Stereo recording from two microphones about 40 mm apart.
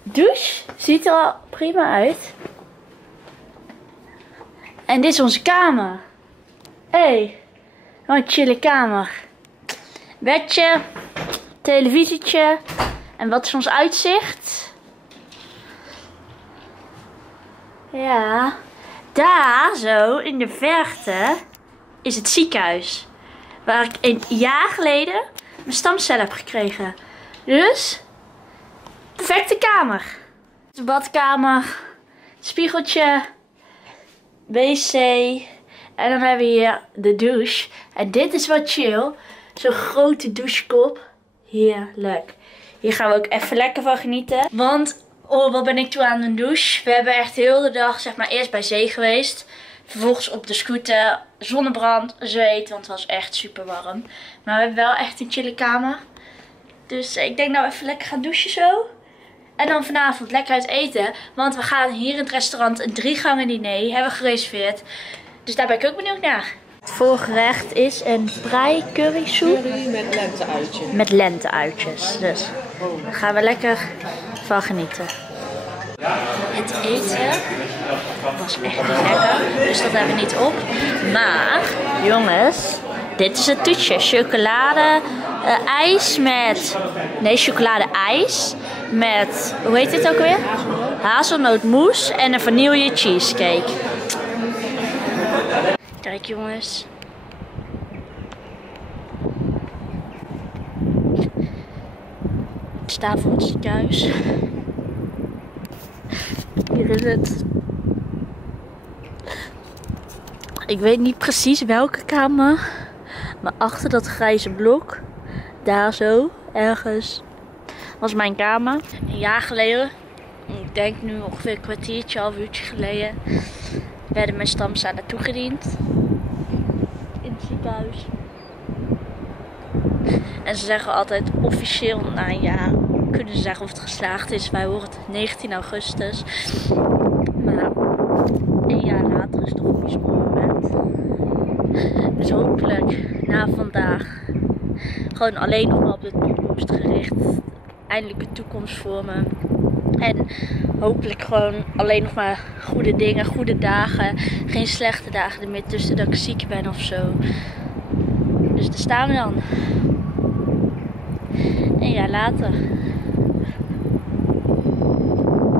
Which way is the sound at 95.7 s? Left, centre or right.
Centre.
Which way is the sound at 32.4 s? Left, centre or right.
Centre.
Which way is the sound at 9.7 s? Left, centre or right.
Centre.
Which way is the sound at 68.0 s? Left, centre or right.
Centre.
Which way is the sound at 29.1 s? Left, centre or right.
Centre.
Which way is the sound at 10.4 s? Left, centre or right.
Centre.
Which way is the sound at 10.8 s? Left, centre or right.
Right.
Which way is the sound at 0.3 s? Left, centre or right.
Right.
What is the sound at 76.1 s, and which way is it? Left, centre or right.
A woman's voice, centre.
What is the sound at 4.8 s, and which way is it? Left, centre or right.
A woman's voice, centre.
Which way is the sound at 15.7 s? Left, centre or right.
Centre.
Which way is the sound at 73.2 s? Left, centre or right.
Centre.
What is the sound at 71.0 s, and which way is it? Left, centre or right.
A woman's voice, left.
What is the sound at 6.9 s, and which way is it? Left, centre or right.
A woman's voice, right.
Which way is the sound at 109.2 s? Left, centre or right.
Centre.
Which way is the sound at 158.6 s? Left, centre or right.
Centre.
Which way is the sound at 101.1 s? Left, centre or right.
Centre.